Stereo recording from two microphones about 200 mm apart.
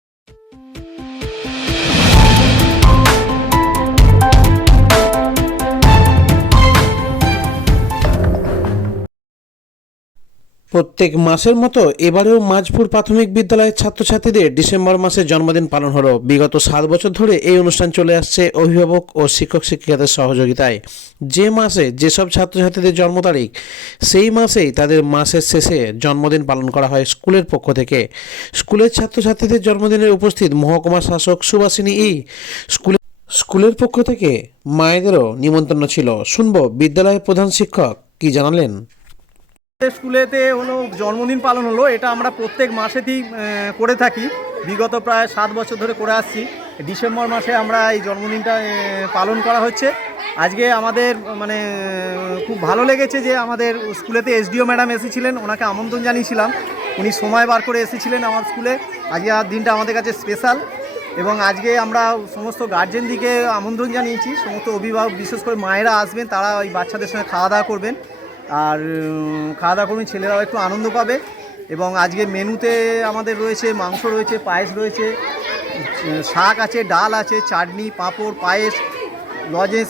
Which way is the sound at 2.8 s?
Centre (ahead or behind).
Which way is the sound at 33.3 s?
20° left (ahead or behind).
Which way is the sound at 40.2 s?
10° right (ahead or behind).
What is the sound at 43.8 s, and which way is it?
A man's voice, 5° right (ahead or behind).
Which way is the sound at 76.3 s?
5° right (ahead or behind).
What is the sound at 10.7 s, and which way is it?
A man's voice, 30° left (ahead or behind).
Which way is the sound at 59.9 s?
Centre (ahead or behind).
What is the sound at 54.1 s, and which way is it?
A man's voice, 5° right (ahead or behind).